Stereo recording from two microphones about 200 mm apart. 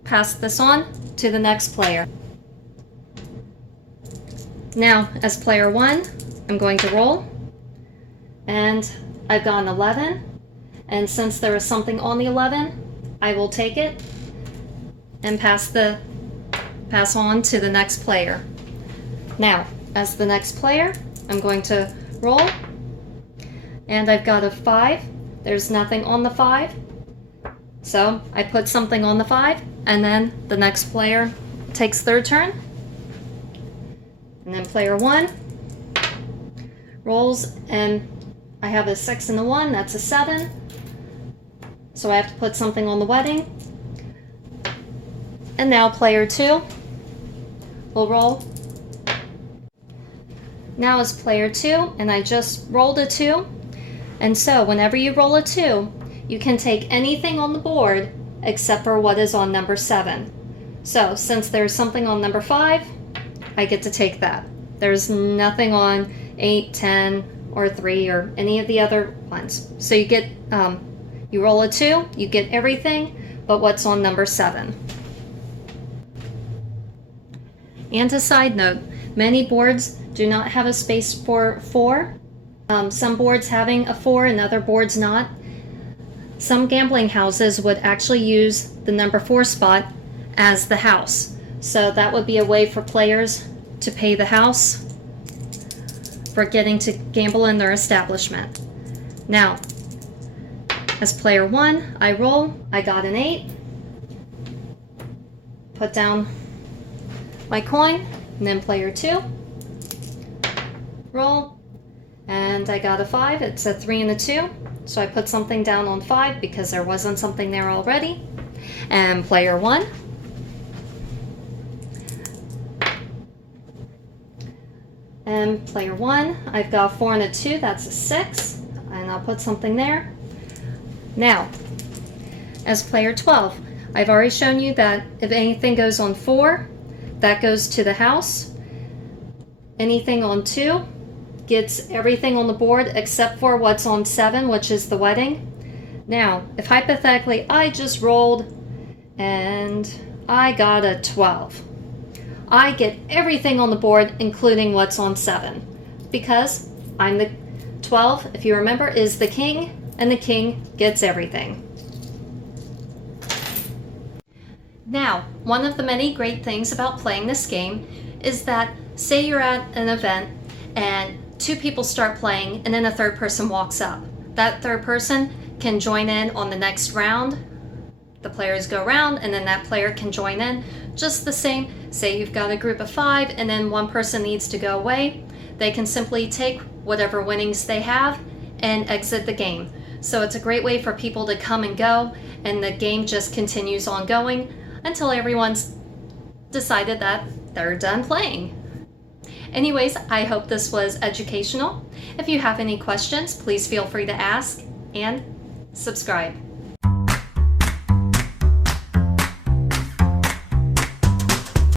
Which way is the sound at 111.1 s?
55° left (ahead or behind).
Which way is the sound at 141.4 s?
40° left (ahead or behind).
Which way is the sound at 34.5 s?
40° right (ahead or behind).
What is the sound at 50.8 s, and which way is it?
A woman's voice, 50° left (ahead or behind).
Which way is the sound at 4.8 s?
50° right (ahead or behind).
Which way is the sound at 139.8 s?
45° left (ahead or behind).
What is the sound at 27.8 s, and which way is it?
A woman's voice, 45° left (ahead or behind).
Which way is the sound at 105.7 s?
35° right (ahead or behind).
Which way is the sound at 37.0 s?
40° right (ahead or behind).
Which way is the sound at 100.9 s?
55° right (ahead or behind).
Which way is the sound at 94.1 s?
55° right (ahead or behind).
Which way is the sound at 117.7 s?
50° left (ahead or behind).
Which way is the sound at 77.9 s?
40° right (ahead or behind).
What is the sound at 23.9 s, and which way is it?
A woman's voice, 55° left (ahead or behind).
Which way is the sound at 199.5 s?
Centre (ahead or behind).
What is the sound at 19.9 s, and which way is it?
A woman's voice, 50° left (ahead or behind).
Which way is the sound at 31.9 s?
20° right (ahead or behind).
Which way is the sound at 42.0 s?
30° right (ahead or behind).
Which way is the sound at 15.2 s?
40° right (ahead or behind).